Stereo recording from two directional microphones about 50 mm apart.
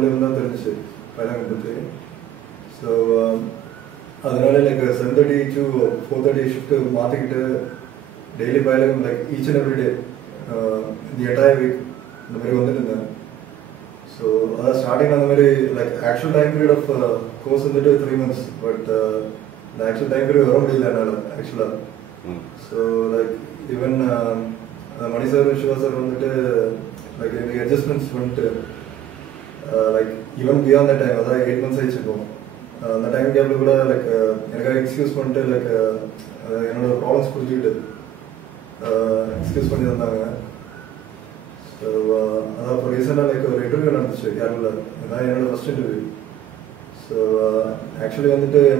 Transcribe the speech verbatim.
So, um, like a seven thirty to four thirty shift daily biology, like each and every day, uh, the entire week. So, uh, starting on the very like actual time period of uh, course in the three months, but uh, the actual time period around actually. Mm. So, like even uh, uh, Mani sir and Shiva sir on the like the adjustments went uh, like even beyond that time, like eight months ago. Uh, the time gap like uh, excuse like uh, you know problems put uh, excuse panni so uh, for reason like a interview நடந்துச்சு கேரளால அதான் என்னோட first interview so uh, actually வந்துட்டு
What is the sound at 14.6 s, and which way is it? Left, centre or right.
A man's voice, centre.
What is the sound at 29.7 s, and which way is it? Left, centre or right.
A man's voice, left.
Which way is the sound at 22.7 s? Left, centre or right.
Left.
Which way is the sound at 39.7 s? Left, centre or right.
Left.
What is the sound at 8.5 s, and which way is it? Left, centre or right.
A man's voice, left.